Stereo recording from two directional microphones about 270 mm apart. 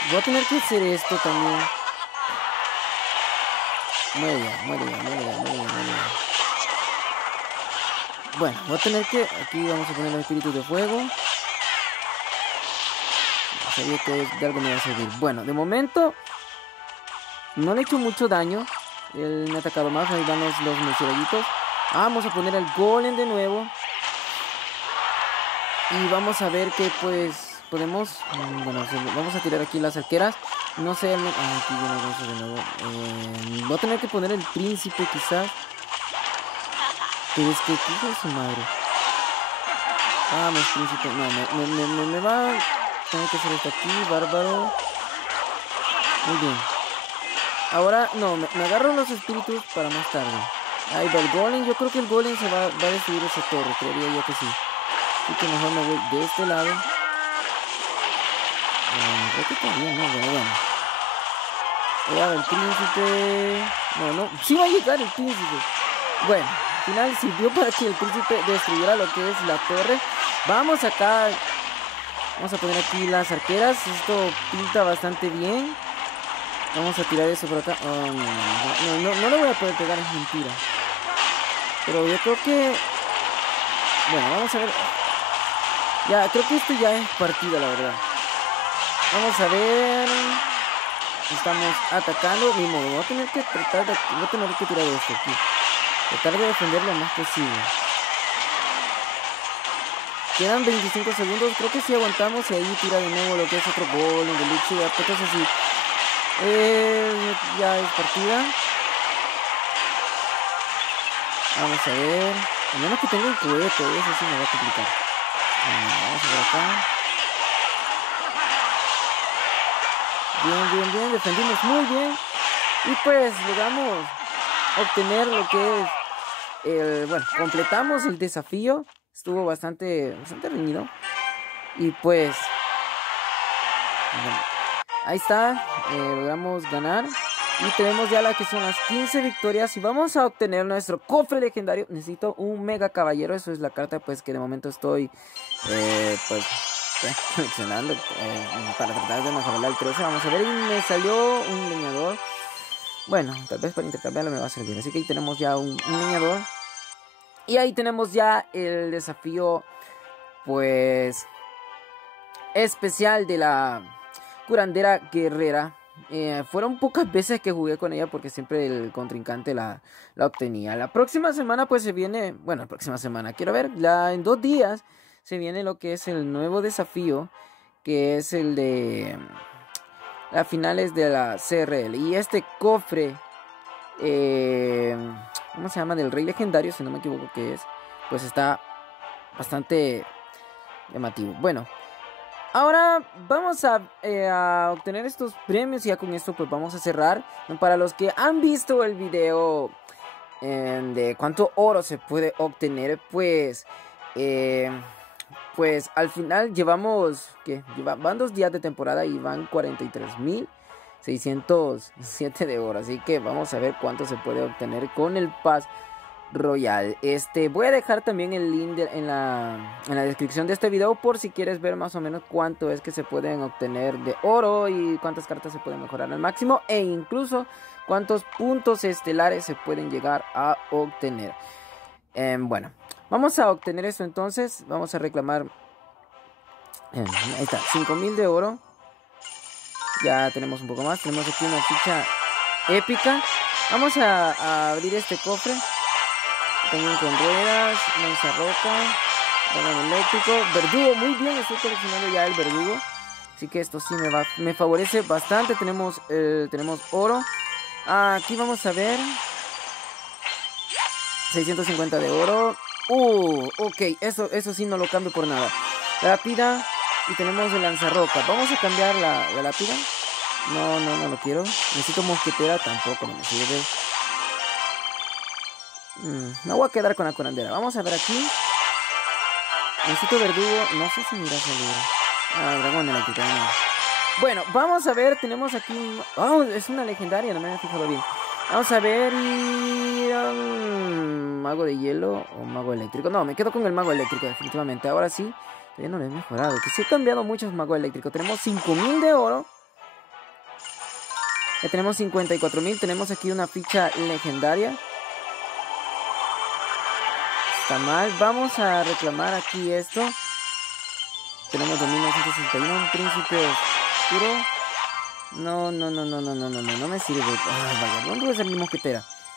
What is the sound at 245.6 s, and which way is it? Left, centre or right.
Music, left.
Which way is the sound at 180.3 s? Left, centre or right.
Centre.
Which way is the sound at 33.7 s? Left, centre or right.
Centre.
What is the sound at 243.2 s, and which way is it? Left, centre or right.
Music, left.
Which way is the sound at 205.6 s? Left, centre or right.
Centre.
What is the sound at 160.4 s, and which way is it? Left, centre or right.
Speech, centre.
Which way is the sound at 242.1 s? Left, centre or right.
Left.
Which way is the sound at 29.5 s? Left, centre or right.
Centre.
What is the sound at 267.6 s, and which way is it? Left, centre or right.
Speech, centre.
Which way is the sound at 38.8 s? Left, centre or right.
Left.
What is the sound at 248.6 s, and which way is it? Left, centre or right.
Music, left.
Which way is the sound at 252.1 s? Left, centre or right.
Centre.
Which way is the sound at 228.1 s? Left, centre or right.
Centre.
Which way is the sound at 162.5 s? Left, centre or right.
Centre.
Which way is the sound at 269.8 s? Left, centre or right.
Left.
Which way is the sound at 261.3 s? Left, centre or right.
Centre.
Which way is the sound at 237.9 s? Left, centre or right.
Centre.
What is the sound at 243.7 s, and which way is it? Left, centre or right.
Speech, centre.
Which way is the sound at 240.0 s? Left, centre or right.
Centre.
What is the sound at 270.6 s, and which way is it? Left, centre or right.
Speech, centre.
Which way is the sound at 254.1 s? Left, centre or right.
Centre.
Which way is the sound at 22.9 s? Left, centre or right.
Centre.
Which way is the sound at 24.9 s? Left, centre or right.
Left.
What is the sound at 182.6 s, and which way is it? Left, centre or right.
A woman's voice, centre.